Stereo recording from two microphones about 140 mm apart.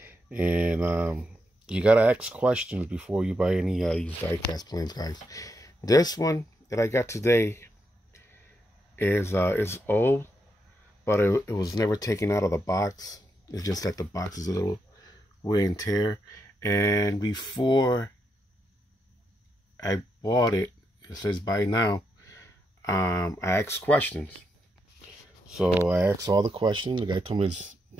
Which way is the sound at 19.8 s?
25° left (ahead or behind).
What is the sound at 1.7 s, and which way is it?
Speech, 5° right (ahead or behind).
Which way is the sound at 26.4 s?
40° right (ahead or behind).